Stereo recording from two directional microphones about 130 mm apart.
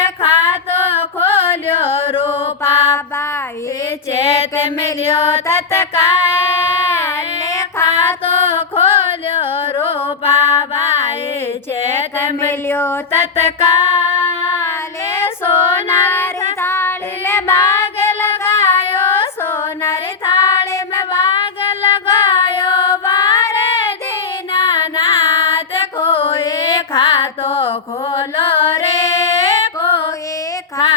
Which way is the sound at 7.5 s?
20° left (ahead or behind).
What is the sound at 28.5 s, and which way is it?
Music, 25° left (ahead or behind).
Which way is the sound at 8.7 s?
45° left (ahead or behind).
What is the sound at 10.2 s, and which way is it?
Music, 20° left (ahead or behind).